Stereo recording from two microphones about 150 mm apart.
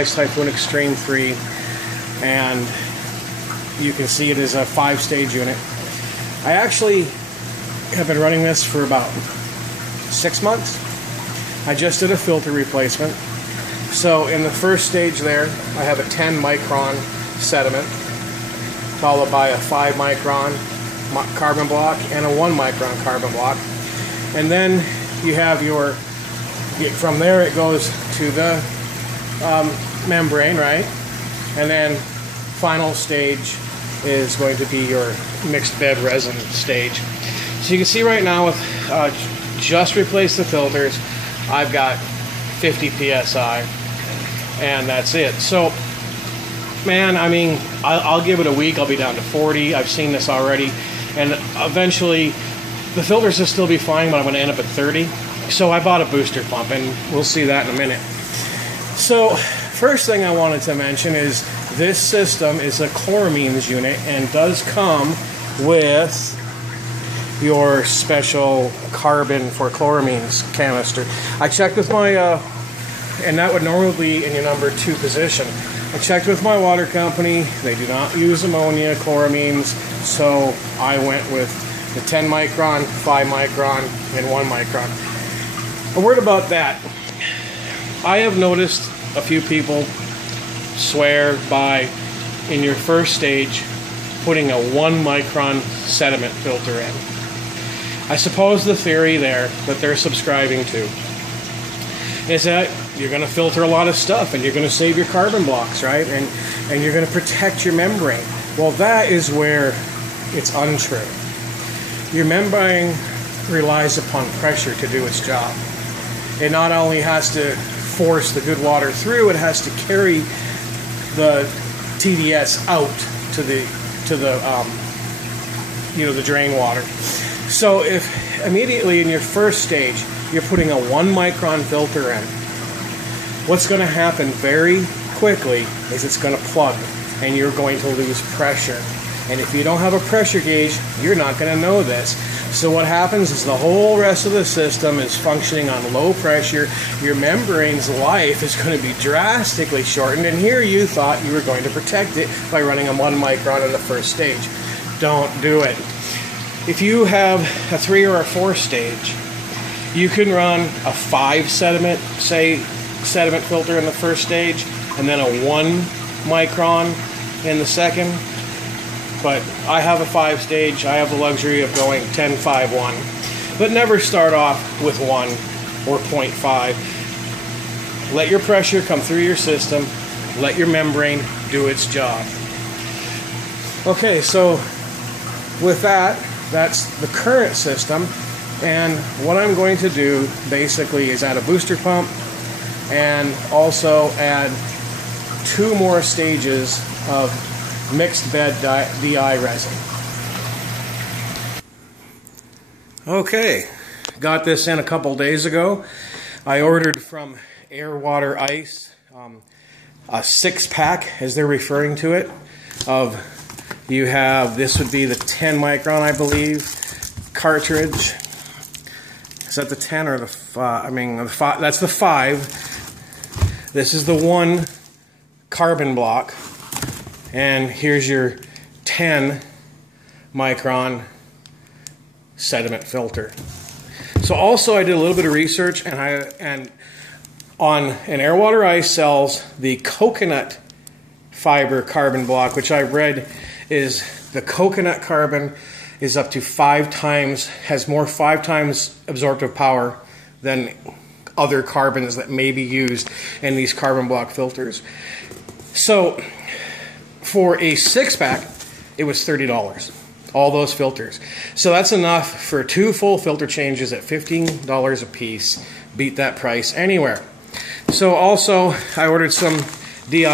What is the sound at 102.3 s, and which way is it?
Speech, 10° right (ahead or behind).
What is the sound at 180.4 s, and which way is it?
Speech, 5° right (ahead or behind).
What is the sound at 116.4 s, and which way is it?
Speech, 20° right (ahead or behind).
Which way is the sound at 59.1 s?
35° right (ahead or behind).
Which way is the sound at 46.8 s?
5° right (ahead or behind).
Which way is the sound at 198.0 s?
25° right (ahead or behind).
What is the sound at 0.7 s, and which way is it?
Speech, 20° right (ahead or behind).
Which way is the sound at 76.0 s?
20° right (ahead or behind).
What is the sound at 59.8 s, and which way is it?
Speech, 20° right (ahead or behind).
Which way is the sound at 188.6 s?
25° right (ahead or behind).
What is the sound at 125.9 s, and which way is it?
Speech, 30° right (ahead or behind).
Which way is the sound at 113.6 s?
25° right (ahead or behind).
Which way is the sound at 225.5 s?
5° right (ahead or behind).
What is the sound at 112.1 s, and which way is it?
Speech, 25° right (ahead or behind).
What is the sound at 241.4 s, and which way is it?
Speech, 5° right (ahead or behind).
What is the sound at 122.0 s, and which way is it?
Speech, 25° right (ahead or behind).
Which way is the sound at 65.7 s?
30° right (ahead or behind).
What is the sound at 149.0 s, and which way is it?
Speech, 25° right (ahead or behind).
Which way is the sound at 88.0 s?
5° right (ahead or behind).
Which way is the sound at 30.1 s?
30° right (ahead or behind).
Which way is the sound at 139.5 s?
20° right (ahead or behind).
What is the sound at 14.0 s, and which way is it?
Speech, 25° right (ahead or behind).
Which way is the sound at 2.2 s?
30° right (ahead or behind).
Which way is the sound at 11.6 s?
25° right (ahead or behind).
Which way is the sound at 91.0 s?
5° right (ahead or behind).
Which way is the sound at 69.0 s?
10° right (ahead or behind).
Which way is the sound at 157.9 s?
10° right (ahead or behind).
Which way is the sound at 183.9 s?
30° right (ahead or behind).